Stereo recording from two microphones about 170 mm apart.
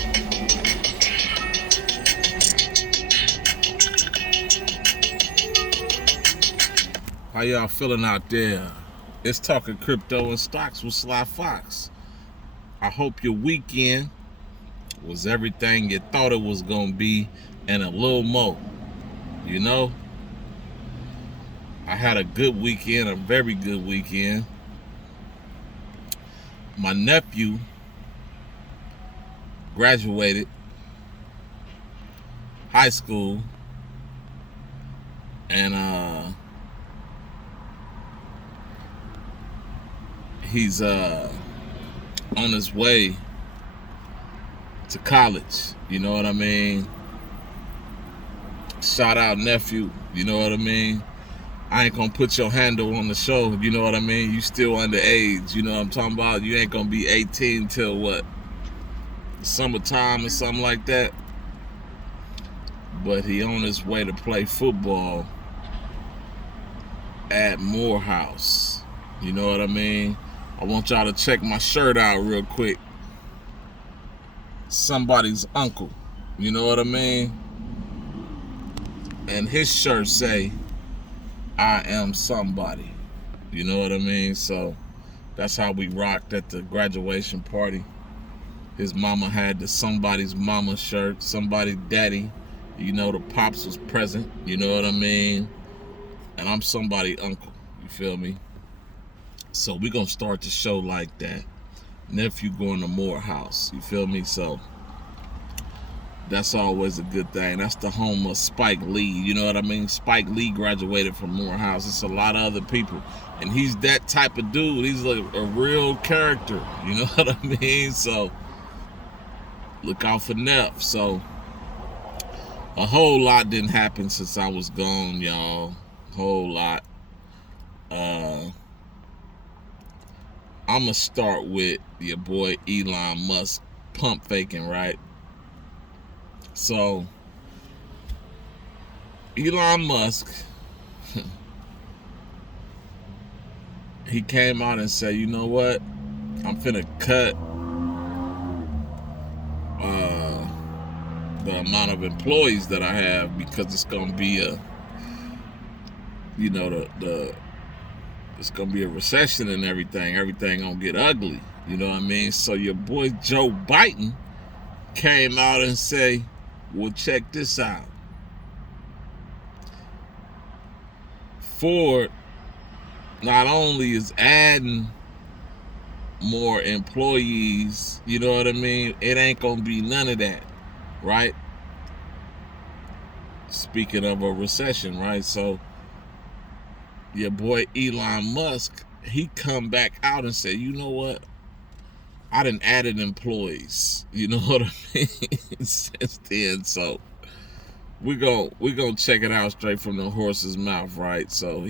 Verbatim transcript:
How y'all feeling out there? It's Talking Crypto and Stocks with Sly Fox. I hope your weekend was everything you thought it was gonna be and a little more. You know, I had a good weekend, a very good weekend. My nephew graduated high school, and uh he's uh on his way to college. You know what I mean? Shout out nephew, you know what I mean? I ain't gonna put your handle on the show, you know what I mean? You still underage, you know what I'm talking about? You ain't gonna be eighteen till what? Summertime or something like that. But he on his way to play football at Morehouse. You know what I mean? I want y'all to check my shirt out real quick. Somebody's uncle, you know what I mean? And his shirt say, I am somebody. You know what I mean? So that's how we rocked at the graduation party. His mama had the somebody's mama shirt, somebody's daddy. You know, the pops was present. You know what I mean? And I'm somebody's uncle. You feel me? So we're going to start the show like that. Nephew going to Morehouse. You feel me? So that's always a good thing. That's the home of Spike Lee. You know what I mean? Spike Lee graduated from Morehouse. It's a lot of other people. And he's that type of dude. He's like a real character. You know what I mean? So look out for Neff. So a whole lot didn't happen since I was gone, y'all. Whole lot. Uh, I'm going to start with your boy Elon Musk pump faking, right? So, Elon Musk, he came out and said, you know what? I'm finna cut uh, the amount of employees that I have because it's gonna be a, you know, the, the it's gonna be a recession and everything. Everything gonna get ugly. You know what I mean? So your boy Joe Biden came out and say, well, check this out. Ford not only is adding more employees, you know what I mean? It ain't gonna be none of that, right? Speaking of a recession, right? So your boy Elon Musk, he come back out and say, you know what? I done added employees. You know what I mean? Since then, so we go we gonna check it out straight from the horse's mouth, right? So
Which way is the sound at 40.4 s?
5° right (ahead or behind).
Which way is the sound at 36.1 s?
90° right.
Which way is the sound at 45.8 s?
5° right (ahead or behind).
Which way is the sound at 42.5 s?
Centre (ahead or behind).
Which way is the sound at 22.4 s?
5° right (ahead or behind).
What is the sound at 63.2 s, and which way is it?
Speech, centre (ahead or behind).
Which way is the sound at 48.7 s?
5° right (ahead or behind).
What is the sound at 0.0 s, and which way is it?
Music, 70° right (ahead or behind).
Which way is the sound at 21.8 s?
5° right (ahead or behind).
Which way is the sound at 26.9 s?
Centre (ahead or behind).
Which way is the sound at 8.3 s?
5° right (ahead or behind).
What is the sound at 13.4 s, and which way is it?
Speech, 10° right (ahead or behind).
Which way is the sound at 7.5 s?
90° right.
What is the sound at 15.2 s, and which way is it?
Speech, 10° right (ahead or behind).